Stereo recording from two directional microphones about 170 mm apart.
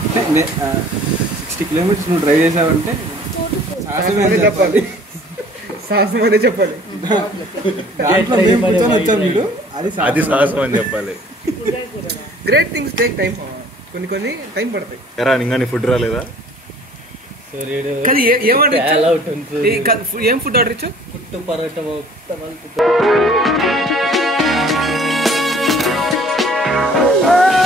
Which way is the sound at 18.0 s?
60° right (ahead or behind).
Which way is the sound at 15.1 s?
Centre (ahead or behind).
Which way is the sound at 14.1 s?
80° right.